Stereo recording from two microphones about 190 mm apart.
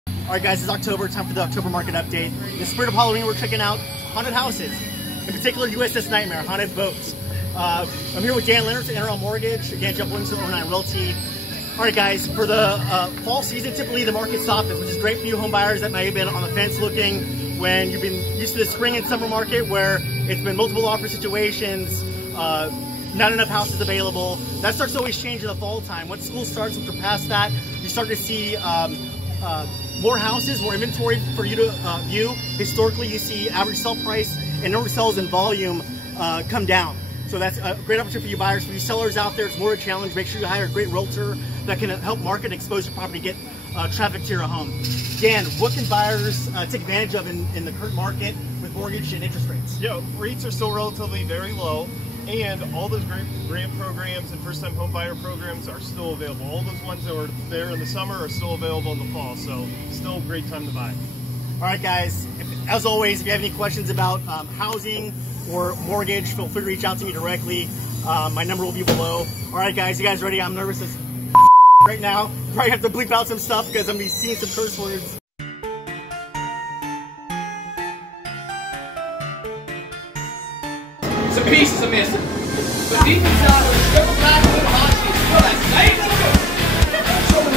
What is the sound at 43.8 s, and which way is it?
A man's voice, 5° left (ahead or behind).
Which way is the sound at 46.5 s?
15° left (ahead or behind).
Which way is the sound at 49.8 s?
Centre (ahead or behind).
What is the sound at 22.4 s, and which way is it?
Speech, 5° left (ahead or behind).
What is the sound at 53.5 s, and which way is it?
Speech, centre (ahead or behind).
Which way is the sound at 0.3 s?
15° left (ahead or behind).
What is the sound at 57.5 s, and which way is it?
Speech, centre (ahead or behind).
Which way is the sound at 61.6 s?
15° left (ahead or behind).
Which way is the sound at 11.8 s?
10° left (ahead or behind).